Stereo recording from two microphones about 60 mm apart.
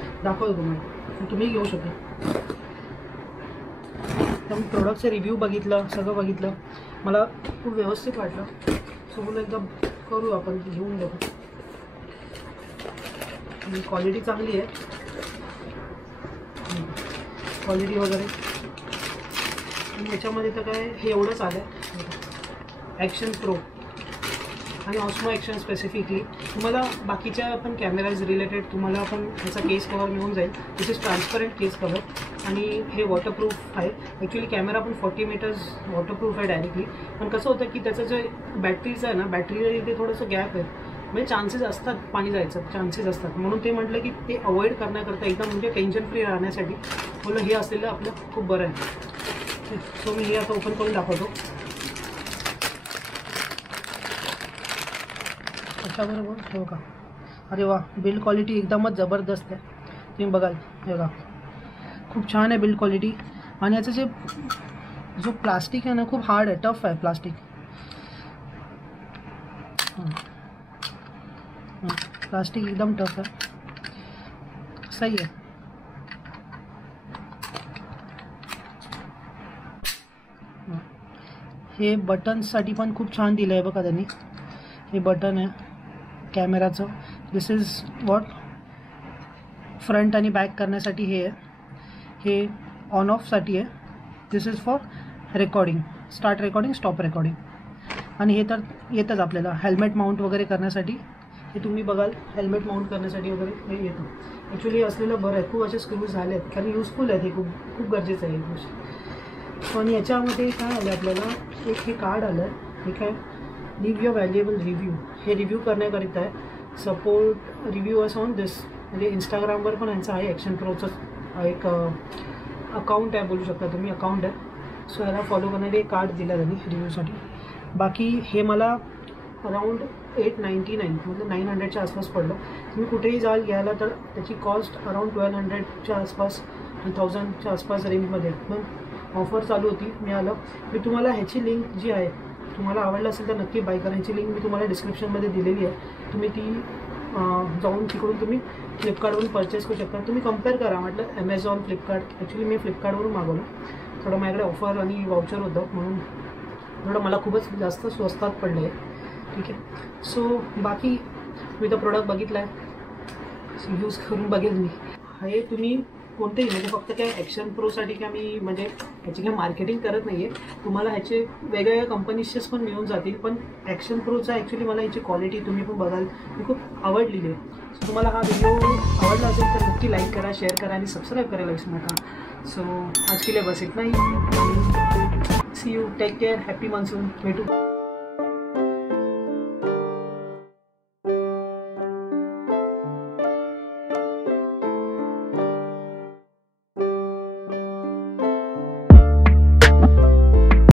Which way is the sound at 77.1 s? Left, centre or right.
Centre.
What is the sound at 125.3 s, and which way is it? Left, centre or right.
A woman's voice, centre.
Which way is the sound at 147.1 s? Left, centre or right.
Left.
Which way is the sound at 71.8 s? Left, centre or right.
Centre.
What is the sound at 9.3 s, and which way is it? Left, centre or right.
Speech, centre.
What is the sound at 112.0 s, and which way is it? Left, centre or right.
A woman's voice, centre.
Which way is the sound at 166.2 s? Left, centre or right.
Centre.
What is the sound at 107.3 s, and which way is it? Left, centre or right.
Speech, left.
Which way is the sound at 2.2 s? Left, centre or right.
Centre.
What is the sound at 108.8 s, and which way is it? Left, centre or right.
Train, centre.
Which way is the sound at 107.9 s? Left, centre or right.
Centre.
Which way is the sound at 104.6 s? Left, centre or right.
Centre.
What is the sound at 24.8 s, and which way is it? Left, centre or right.
Speech, centre.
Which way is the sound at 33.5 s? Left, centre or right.
Centre.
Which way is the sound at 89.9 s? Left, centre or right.
Centre.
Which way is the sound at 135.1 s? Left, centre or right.
Centre.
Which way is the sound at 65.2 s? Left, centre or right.
Centre.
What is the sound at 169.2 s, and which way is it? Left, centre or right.
A woman's voice, centre.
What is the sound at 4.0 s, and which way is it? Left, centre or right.
Speech, centre.